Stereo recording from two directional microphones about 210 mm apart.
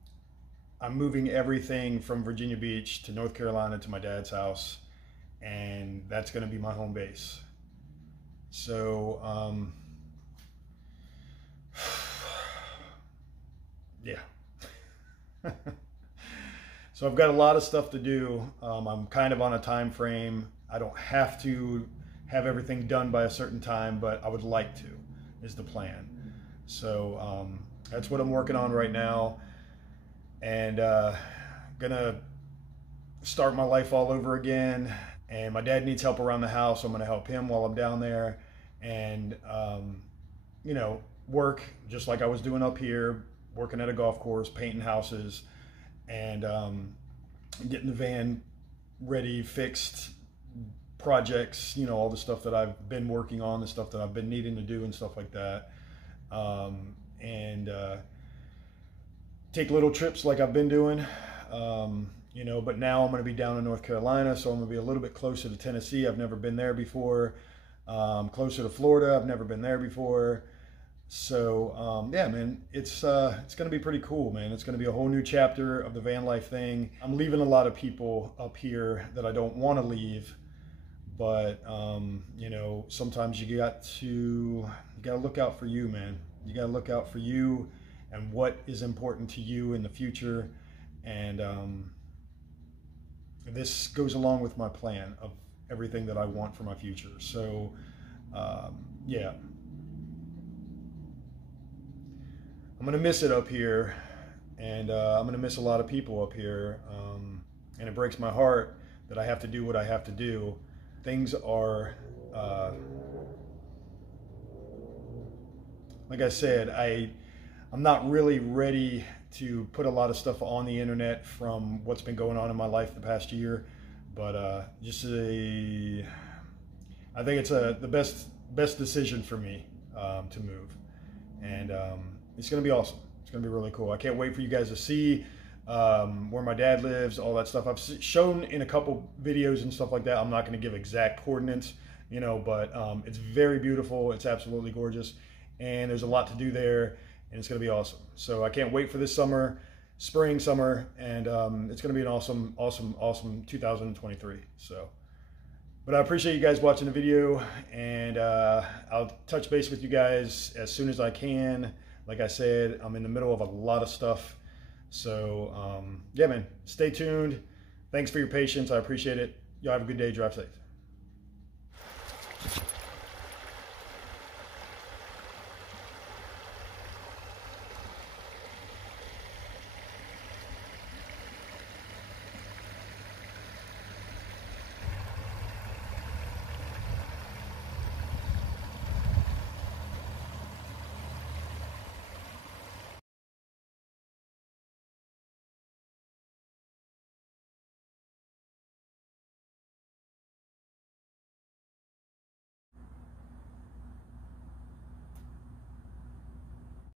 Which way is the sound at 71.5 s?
25° right (ahead or behind).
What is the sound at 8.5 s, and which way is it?
Speech, 5° right (ahead or behind).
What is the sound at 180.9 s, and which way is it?
Stream, 45° right (ahead or behind).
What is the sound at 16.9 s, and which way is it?
Speech, 5° right (ahead or behind).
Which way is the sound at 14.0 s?
5° right (ahead or behind).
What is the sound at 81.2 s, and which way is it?
Speech, 5° right (ahead or behind).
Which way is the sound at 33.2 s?
5° right (ahead or behind).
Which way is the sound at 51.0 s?
5° right (ahead or behind).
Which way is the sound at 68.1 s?
5° right (ahead or behind).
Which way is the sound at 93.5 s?
5° right (ahead or behind).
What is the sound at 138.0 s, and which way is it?
Speech, 5° right (ahead or behind).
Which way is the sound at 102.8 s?
5° right (ahead or behind).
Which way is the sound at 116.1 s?
5° right (ahead or behind).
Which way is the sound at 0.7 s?
5° right (ahead or behind).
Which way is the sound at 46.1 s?
5° right (ahead or behind).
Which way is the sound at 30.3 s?
5° right (ahead or behind).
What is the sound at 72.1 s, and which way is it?
Speech, 5° right (ahead or behind).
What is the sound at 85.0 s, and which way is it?
Speech, 5° right (ahead or behind).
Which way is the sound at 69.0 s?
5° right (ahead or behind).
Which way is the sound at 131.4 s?
5° right (ahead or behind).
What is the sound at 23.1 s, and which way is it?
Speech, 5° right (ahead or behind).